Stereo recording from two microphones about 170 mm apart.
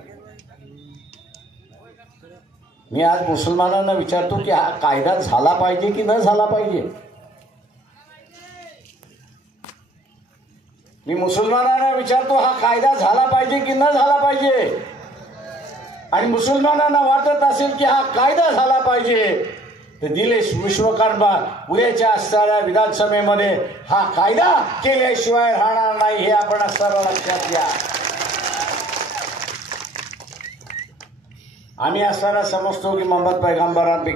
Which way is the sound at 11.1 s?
30° left (ahead or behind).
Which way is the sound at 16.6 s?
25° left (ahead or behind).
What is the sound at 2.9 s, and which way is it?
A man's voice, 20° left (ahead or behind).